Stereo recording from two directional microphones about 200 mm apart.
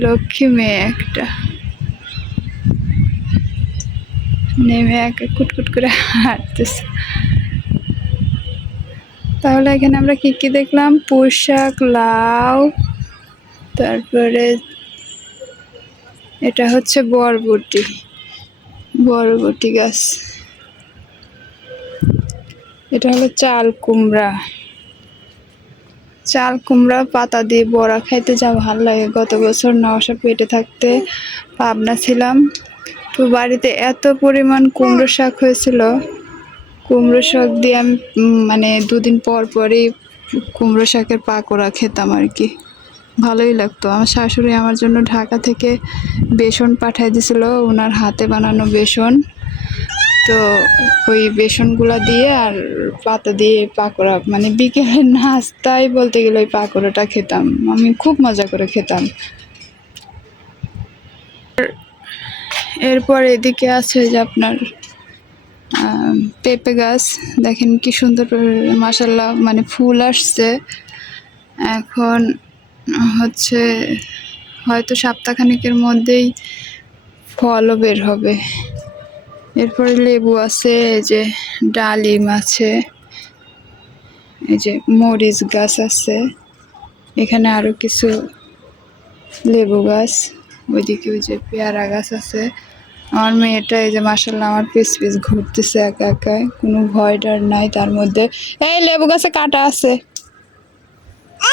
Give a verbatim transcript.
লক্ষ্মী মেয়ে একটা নেমে একে কুটকুট করে হাঁটতেছে। তাহলে এখানে আমরা কি কি দেখলাম? পুঁই শাক, লাউ, তারপরে এটা হচ্ছে বরবটি, বরবটি গাছ, এটা হলো চাল কুমড়া। চাল কুমড়া পাতা দিয়ে বড়া খাইতে যা ভালো লাগে। গত বছর নওশা পেটে থাকতে পাবনা ছিলাম, তো বাড়িতে এত পরিমাণ কুমড়ো শাক হয়েছিল, কুমড়ো শাক দিয়ে আমি মানে দুদিন পর পরই কুমড়ো শাকের পাকোড়া খেতাম আর কি, ভালোই লাগতো। আমার শাশুড়ি আমার জন্য ঢাকা থেকে বেসন পাঠাই দিয়েছিল, ওনার হাতে বানানো বেসন, তো ওই বেসনগুলা দিয়ে আর পাতা দিয়ে পাকোড়া, মানে বিকেলের নাস্তায় বলতে গেলে ওই পাকোড়াটা খেতাম, আমি খুব মজা করে খেতাম। এরপর এদিকে আছে যে আপনার পেঁপে গাছ, দেখেন কি সুন্দর মাশাআল্লাহ মানে ফুল আসছে। এখন হচ্ছে হয়তো সপ্তাহখানেকের মধ্যেই ফলও বের হবে। এরপরে লেবু আছে, এই যে ডালিম আছে, এই যে মরিচ গাছ আছে, এখানে আরো কিছু লেবু গাছ, ওইদিকে ওই যে পেয়ারা গাছ আছে। আমার মেয়েটা এই যে মাশাআল্লাহ আমার পিস পিস ঘুরতেছে একা একা, কোনো ভয় ডর নাই তার মধ্যে। এই লেবু গাছে কাটা আছে।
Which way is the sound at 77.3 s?
30° left (ahead or behind).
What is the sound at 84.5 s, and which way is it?
Speech, 25° left (ahead or behind).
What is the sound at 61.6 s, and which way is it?
Speech, centre (ahead or behind).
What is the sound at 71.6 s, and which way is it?
Speech, 5° left (ahead or behind).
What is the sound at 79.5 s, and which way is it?
Speech, 55° left (ahead or behind).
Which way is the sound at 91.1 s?
10° left (ahead or behind).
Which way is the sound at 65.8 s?
55° left (ahead or behind).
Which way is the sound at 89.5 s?
30° left (ahead or behind).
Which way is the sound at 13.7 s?
5° left (ahead or behind).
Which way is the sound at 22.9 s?
40° left (ahead or behind).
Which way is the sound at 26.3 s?
15° left (ahead or behind).